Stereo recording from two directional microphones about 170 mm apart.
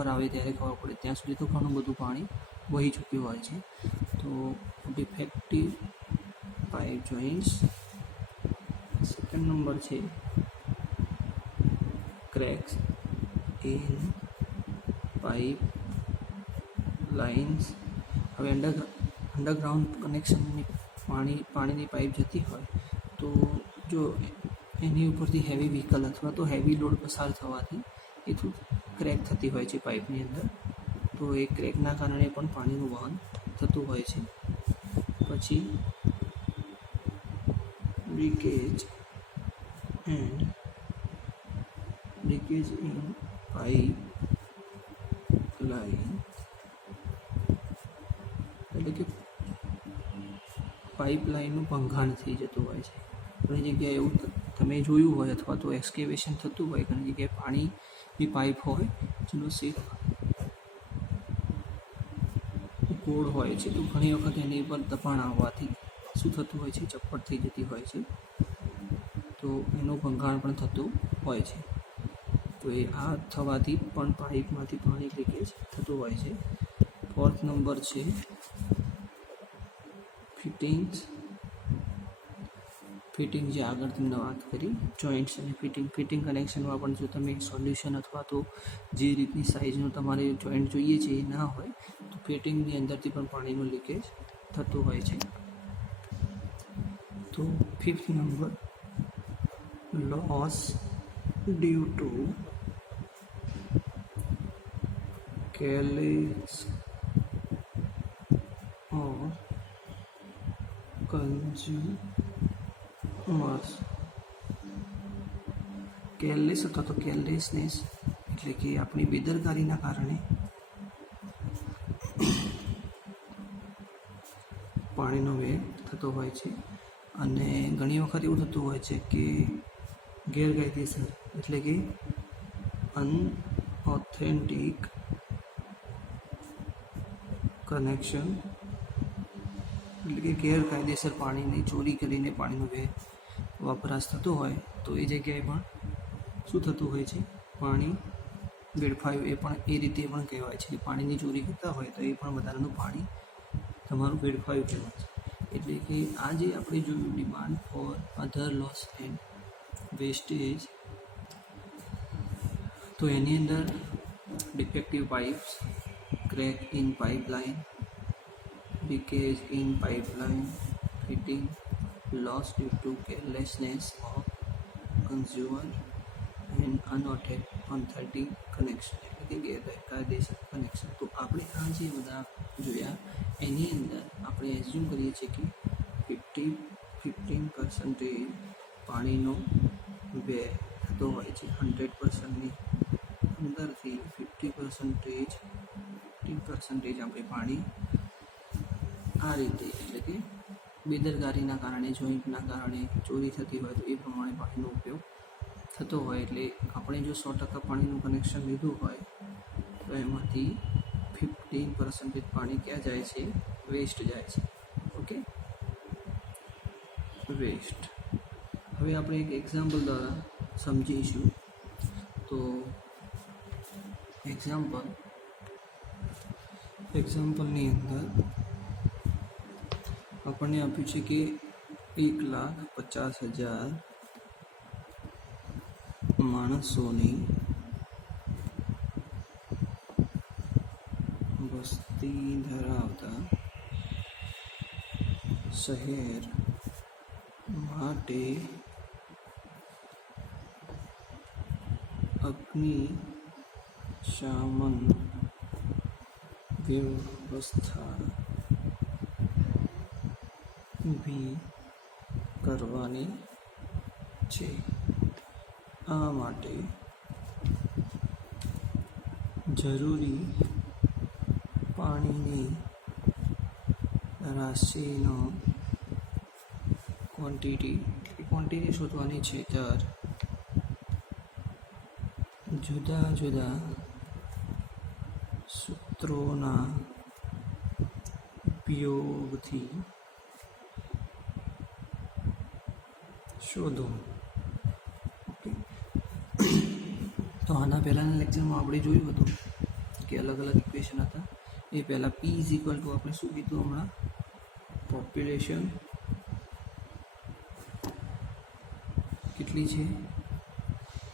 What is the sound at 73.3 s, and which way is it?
Speech, 25° left (ahead or behind).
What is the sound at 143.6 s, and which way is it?
Speech, 25° left (ahead or behind).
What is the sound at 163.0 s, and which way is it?
Speech, 25° left (ahead or behind).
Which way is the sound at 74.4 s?
40° left (ahead or behind).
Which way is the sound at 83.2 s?
30° left (ahead or behind).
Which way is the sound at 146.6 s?
35° left (ahead or behind).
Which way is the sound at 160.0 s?
25° left (ahead or behind).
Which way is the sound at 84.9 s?
20° left (ahead or behind).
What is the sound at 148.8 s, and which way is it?
Speech, 20° left (ahead or behind).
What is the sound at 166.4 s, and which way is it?
Speech, 20° left (ahead or behind).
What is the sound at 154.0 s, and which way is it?
Speech, 30° left (ahead or behind).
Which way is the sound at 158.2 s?
30° left (ahead or behind).